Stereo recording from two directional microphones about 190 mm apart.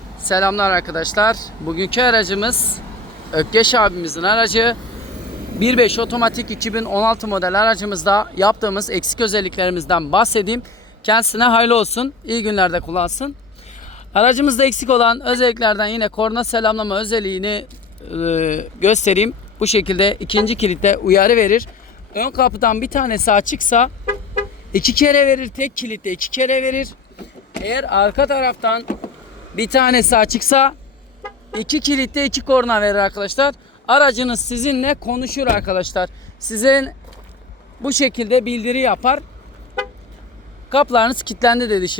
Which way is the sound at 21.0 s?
50° left (ahead or behind).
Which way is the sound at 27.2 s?
70° left (ahead or behind).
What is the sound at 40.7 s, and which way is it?
Speech, 30° left (ahead or behind).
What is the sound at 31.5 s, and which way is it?
Speech, 25° left (ahead or behind).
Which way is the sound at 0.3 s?
15° left (ahead or behind).